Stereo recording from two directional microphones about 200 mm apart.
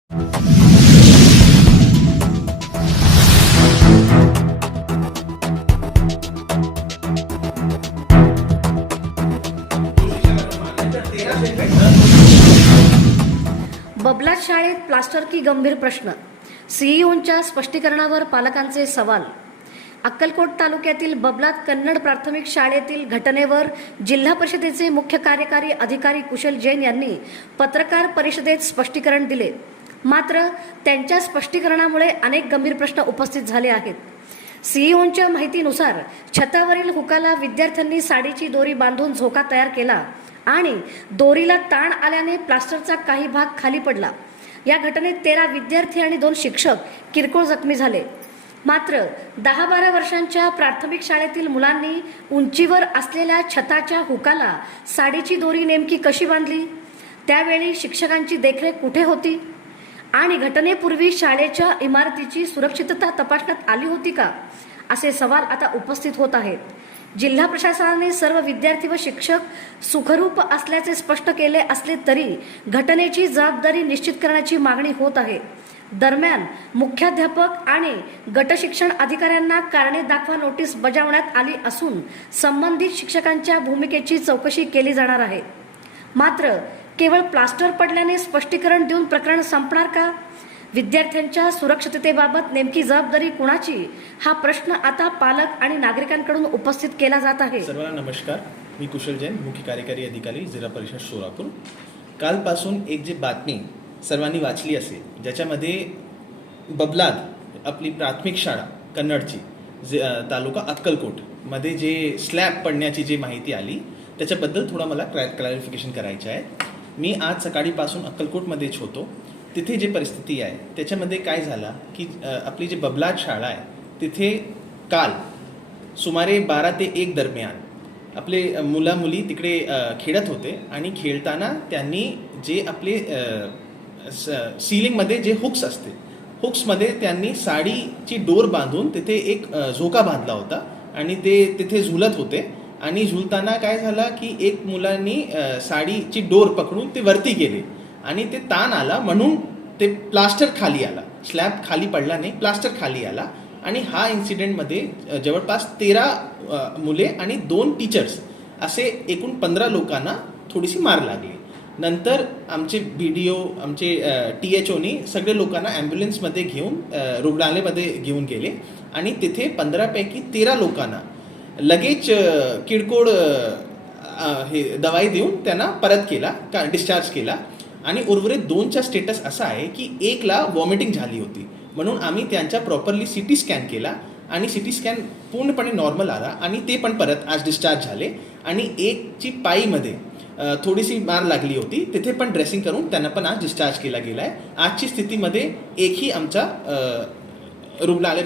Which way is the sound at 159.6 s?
5° right (ahead or behind).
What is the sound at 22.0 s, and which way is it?
A woman's voice, 55° right (ahead or behind).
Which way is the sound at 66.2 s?
55° right (ahead or behind).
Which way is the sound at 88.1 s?
55° right (ahead or behind).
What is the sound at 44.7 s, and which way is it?
A woman's voice, 55° right (ahead or behind).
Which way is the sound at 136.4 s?
5° right (ahead or behind).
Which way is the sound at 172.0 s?
5° right (ahead or behind).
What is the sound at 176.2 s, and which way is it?
Speech, 5° right (ahead or behind).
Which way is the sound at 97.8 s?
Centre (ahead or behind).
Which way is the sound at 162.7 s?
5° right (ahead or behind).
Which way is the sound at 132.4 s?
5° right (ahead or behind).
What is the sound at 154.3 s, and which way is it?
Speech, 5° right (ahead or behind).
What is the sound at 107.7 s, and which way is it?
Speech, 5° right (ahead or behind).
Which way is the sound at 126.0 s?
5° right (ahead or behind).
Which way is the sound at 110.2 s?
5° right (ahead or behind).